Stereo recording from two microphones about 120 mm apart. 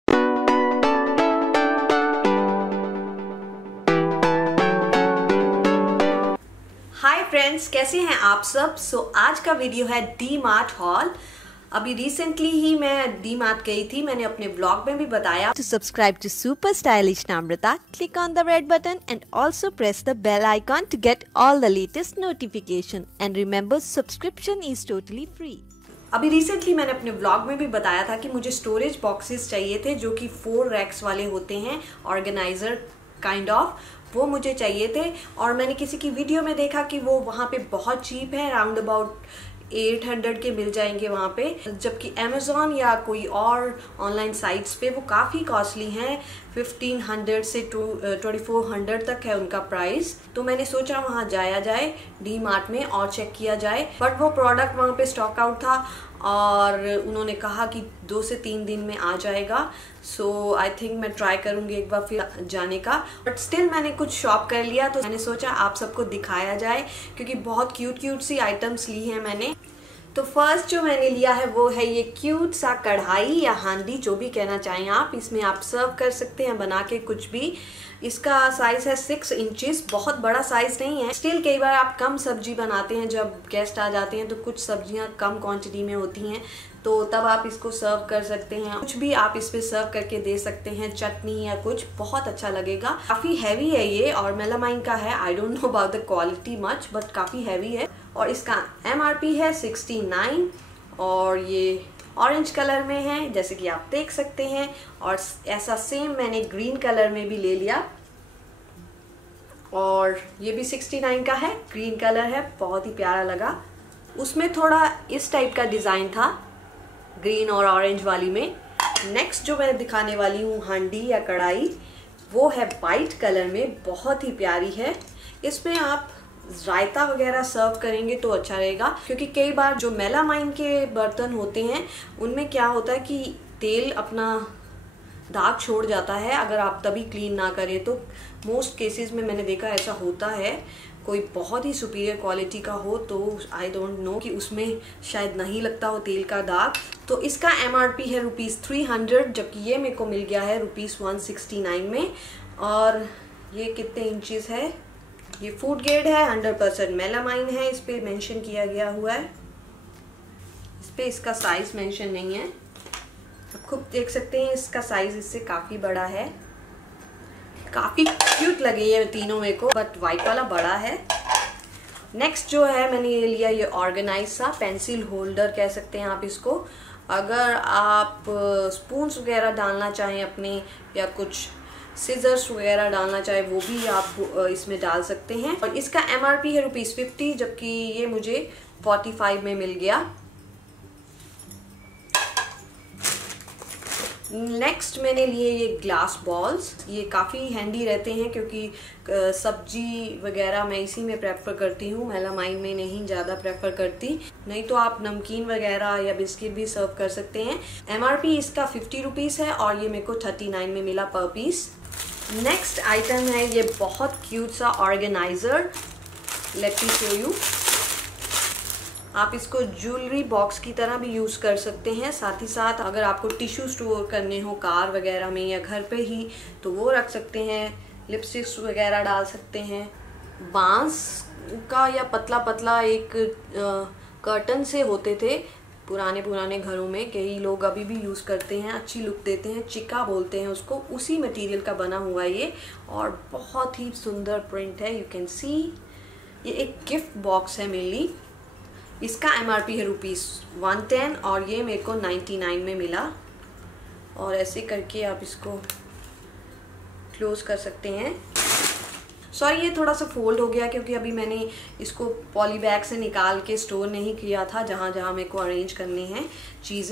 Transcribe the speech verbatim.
Hi friends, कैसे हैं आप सब। सो so, आज का वीडियो है डी मार्ट हॉल। अभी रिसेंटली ही मैं डी मार्ट गई थी, मैंने अपने ब्लॉग में भी बताया। To subscribe to super stylish Namrata, click on the red button and also press the bell icon to get all the latest notification and remember subscription is totally free. अभी recently मैंने अपने blog में भी बताया था कि मुझे storage boxes चाहिए थे जो कि फोर रैक्स वाले होते हैं, ऑर्गेनाइजर काइंड ऑफ, वो मुझे चाहिए थे। और मैंने किसी की वीडियो में देखा कि वो वहाँ पे बहुत चीप है, राउंड अबाउट आठ सौ के मिल जाएंगे वहाँ पे, जबकि अमेज़ॉन या कोई और ऑनलाइन साइट्स पे वो काफ़ी कॉस्टली हैं। पंद्रह सौ से चौबीस सौ तक है उनका प्राइस। तो मैंने सोचा वहाँ जाया जाए डी मार्ट में और चेक किया जाए, बट वो प्रोडक्ट वहाँ पे स्टॉक आउट था और उन्होंने कहा कि दो से तीन दिन में आ जाएगा। सो आई थिंक मैं ट्राई करूँगी एक बार फिर जाने का, बट स्टिल मैंने कुछ शॉप कर लिया। तो मैंने सोचा आप सबको दिखाया जाए क्योंकि बहुत क्यूट क्यूट सी आइटम्स ली हैं मैंने। तो फर्स्ट जो मैंने लिया है वो है ये क्यूट सा कढ़ाई या हांडी, जो भी कहना चाहें आप। इसमें आप सर्व कर सकते हैं बना के कुछ भी। इसका साइज है सिक्स इंचेस, बहुत बड़ा साइज नहीं है। स्टिल कई बार आप कम सब्जी बनाते हैं, जब गेस्ट आ जाते हैं तो कुछ सब्जियां कम क्वांटिटी में होती हैं, तो तब आप इसको सर्व कर सकते हैं। कुछ भी आप इस पे सर्व करके दे सकते हैं, चटनी या कुछ, बहुत अच्छा लगेगा। काफ़ी हैवी है ये और मेलामाइन का है। I don't know about the quality much, but काफ़ी हैवी है। और इसका एम आर पी है सिक्सटी नाइन और ये ऑरेंज कलर में है जैसे कि आप देख सकते हैं। और ऐसा सेम मैंने ग्रीन कलर में भी ले लिया और ये भी सिक्सटी नाइन का है, ग्रीन कलर है, बहुत ही प्यारा लगा। उसमें थोड़ा इस टाइप का डिज़ाइन था ग्रीन और ऑरेंज वाली में। नेक्स्ट जो मैं दिखाने वाली हूँ हांडी या कढ़ाई, वो है वाइट कलर में, बहुत ही प्यारी है। इसमें आप रायता वगैरह सर्व करेंगे तो अच्छा रहेगा, क्योंकि कई बार जो मेलामाइन के बर्तन होते हैं उनमें क्या होता है कि तेल अपना दाग छोड़ जाता है अगर आप तभी क्लीन ना करें। तो मोस्ट केसेस में मैंने देखा ऐसा होता है। कोई बहुत ही सुपीरियर क्वालिटी का हो तो आई डोंट नो कि उसमें शायद नहीं लगता हो तेल का दाग। तो इसका एम आर पी है रुपीज़ थ्री हंड्रेड, जबकि ये मेरे को मिल गया है रुपीज़ वन सिक्सटी नाइन में। और ये कितने इंचेस है, ये फूड ग्रेड है, हंड्रेड परसेंट मेलामाइन है, इस पर मेंशन किया गया हुआ है। इस पर इसका साइज मेंशन नहीं है, आप खुद देख सकते हैं। इसका साइज इससे काफ़ी बड़ा है। काफ़ी क्यूट लगे ये तीनों मेरे को, बट वाइट वाला बड़ा है। नेक्स्ट जो है मैंने ये लिया, ये ऑर्गेनाइज सा पेंसिल होल्डर कह सकते हैं आप इसको। अगर आप स्पून्स वगैरह डालना चाहें अपने, या कुछ सीजर्स वगैरह डालना चाहे, वो भी आप इसमें डाल सकते हैं। और इसका एम आर पी है रुपीज़ फिफ्टी, जबकि ये मुझे फोर्टी फाइव में मिल गया। नेक्स्ट मैंने लिए ये ग्लास बॉल्स। ये काफ़ी हैंडी रहते हैं क्योंकि सब्जी वगैरह मैं इसी में प्रेफर करती हूँ, मेलामाइन में नहीं ज़्यादा प्रेफर करती। नहीं तो आप नमकीन वगैरह या बिस्किट भी सर्व कर सकते हैं। एम आर पी इसका फिफ्टी रुपीज़ है और ये मेरे को थर्टी नाइन में मिला पर पीस। नेक्स्ट आइटम है ये बहुत क्यूट सा organiser. Let me show you. आप इसको ज्वेलरी बॉक्स की तरह भी यूज़ कर सकते हैं। साथ ही साथ अगर आपको टिश्यू स्टोर करने हो कार वगैरह में या घर पे ही, तो वो रख सकते हैं। लिपस्टिक्स वगैरह डाल सकते हैं। बांस का या पतला पतला एक कर्टन से होते थे पुराने पुराने घरों में, कई लोग अभी भी यूज़ करते हैं, अच्छी लुक देते हैं। चिका बोलते हैं उसको, उसी मटेरियल का बना हुआ ये और बहुत ही सुंदर प्रिंट है, यू कैन सी। ये एक गिफ्ट बॉक्स है मेनली। इसका एम आर पी है रुपीज़ वन टेन और ये मेरे को नाइन्टी नाइन में मिला। और ऐसे करके आप इसको क्लोज कर सकते हैं। सॉरी ये थोड़ा सा फोल्ड हो गया क्योंकि अभी मैंने इसको पॉली बैग से निकाल के स्टोर नहीं किया था जहाँ जहाँ मेरे को अरेंज करने हैं चीज़ें।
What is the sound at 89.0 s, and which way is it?
A woman's voice, centre (ahead or behind).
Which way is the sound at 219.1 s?
Centre (ahead or behind).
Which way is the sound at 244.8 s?
5° left (ahead or behind).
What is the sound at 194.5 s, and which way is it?
A woman's voice, centre (ahead or behind).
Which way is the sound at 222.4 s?
5° right (ahead or behind).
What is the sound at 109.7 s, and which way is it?
A woman's voice, centre (ahead or behind).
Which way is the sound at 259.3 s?
Centre (ahead or behind).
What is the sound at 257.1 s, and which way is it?
A woman's voice, centre (ahead or behind).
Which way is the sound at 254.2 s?
Centre (ahead or behind).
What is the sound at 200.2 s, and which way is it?
A woman's voice, centre (ahead or behind).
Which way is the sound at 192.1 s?
25° right (ahead or behind).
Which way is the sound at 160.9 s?
Centre (ahead or behind).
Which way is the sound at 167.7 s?
Centre (ahead or behind).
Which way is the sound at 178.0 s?
Centre (ahead or behind).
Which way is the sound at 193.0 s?
25° left (ahead or behind).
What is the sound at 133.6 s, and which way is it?
Speech, 5° right (ahead or behind).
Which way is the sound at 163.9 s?
Centre (ahead or behind).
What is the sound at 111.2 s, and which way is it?
A woman's voice, centre (ahead or behind).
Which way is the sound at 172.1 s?
Centre (ahead or behind).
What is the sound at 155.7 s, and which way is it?
A woman's voice, centre (ahead or behind).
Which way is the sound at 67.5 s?
Centre (ahead or behind).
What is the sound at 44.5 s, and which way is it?
A woman's voice, centre (ahead or behind).